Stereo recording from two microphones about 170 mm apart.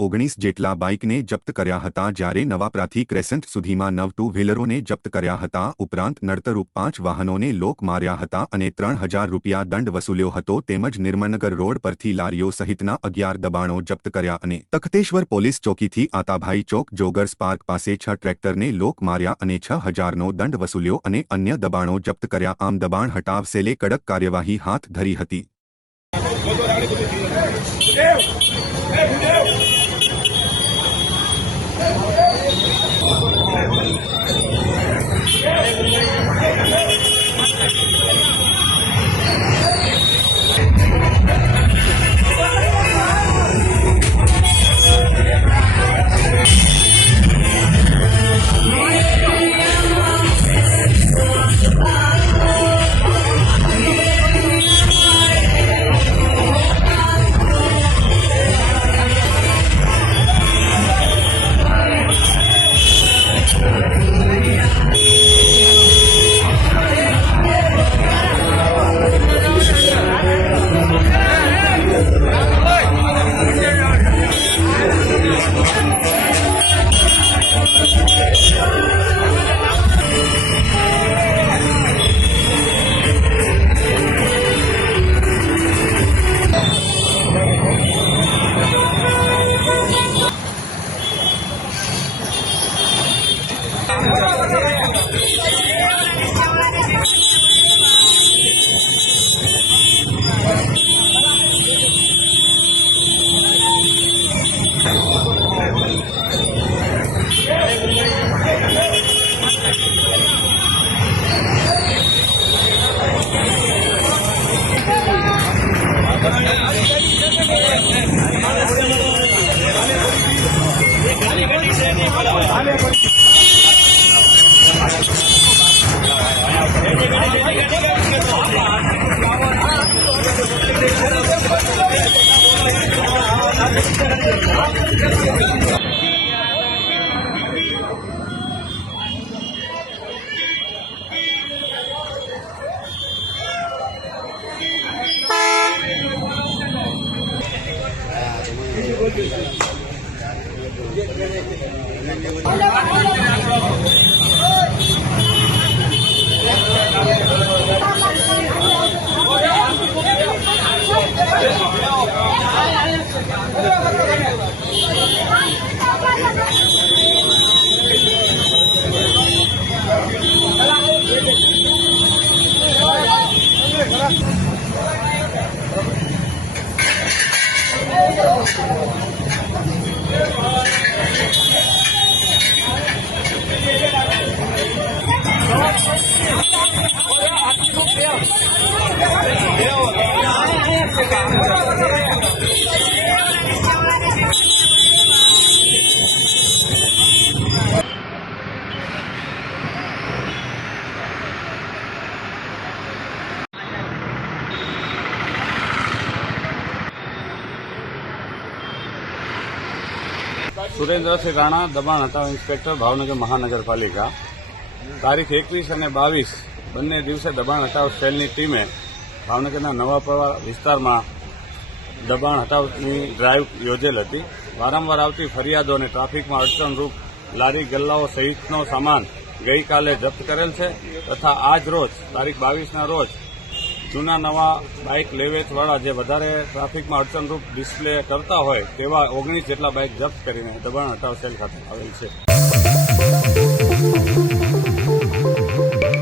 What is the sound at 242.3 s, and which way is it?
Music, centre (ahead or behind).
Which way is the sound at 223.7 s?
25° left (ahead or behind).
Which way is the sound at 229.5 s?
30° left (ahead or behind).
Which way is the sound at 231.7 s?
30° left (ahead or behind).